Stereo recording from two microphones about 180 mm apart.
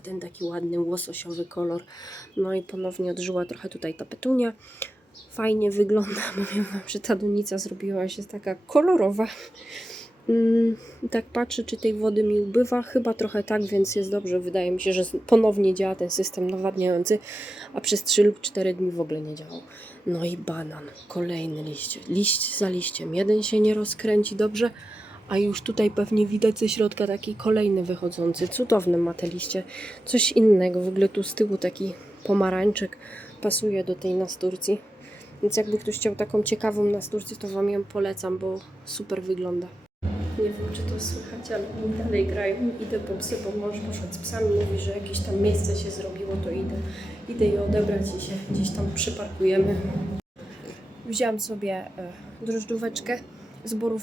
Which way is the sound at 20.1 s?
10° left (ahead or behind).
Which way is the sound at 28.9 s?
5° left (ahead or behind).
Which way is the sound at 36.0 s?
10° left (ahead or behind).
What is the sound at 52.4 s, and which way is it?
A woman's voice, 10° left (ahead or behind).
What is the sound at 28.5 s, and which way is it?
Speech, 15° left (ahead or behind).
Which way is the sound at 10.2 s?
20° left (ahead or behind).